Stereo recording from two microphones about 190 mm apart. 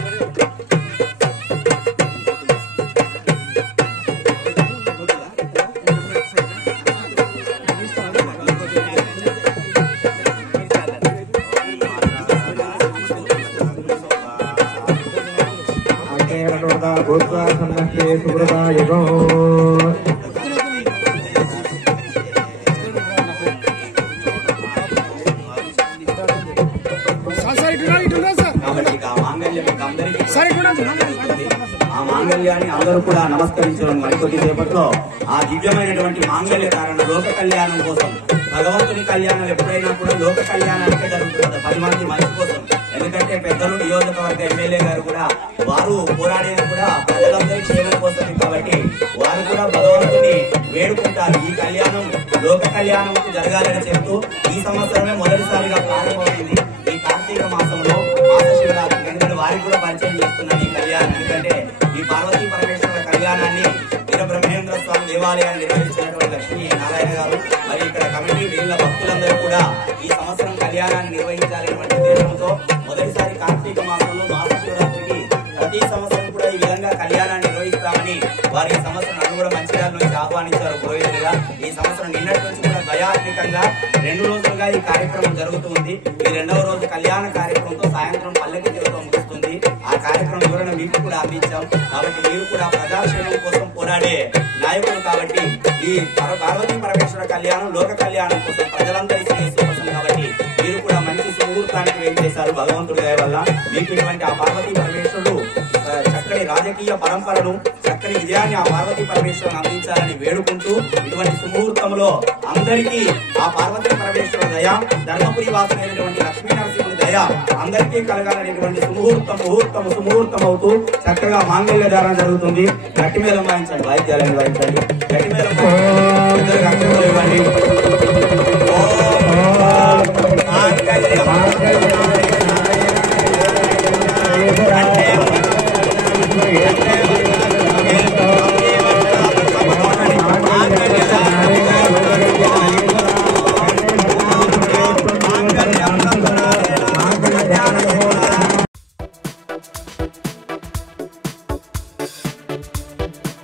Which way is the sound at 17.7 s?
60° left (ahead or behind).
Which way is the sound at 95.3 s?
65° left (ahead or behind).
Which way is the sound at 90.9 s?
60° left (ahead or behind).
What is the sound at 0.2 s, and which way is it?
Music, 55° left (ahead or behind).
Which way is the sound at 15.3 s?
60° left (ahead or behind).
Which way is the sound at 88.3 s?
60° left (ahead or behind).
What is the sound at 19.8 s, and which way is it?
Music, 60° left (ahead or behind).